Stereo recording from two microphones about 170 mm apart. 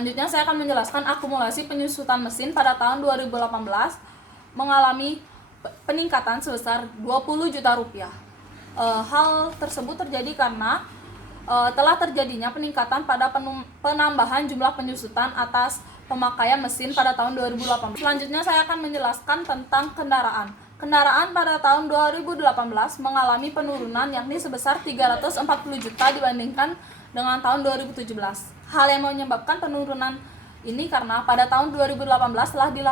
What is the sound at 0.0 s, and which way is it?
A woman's voice, 15° left (ahead or behind).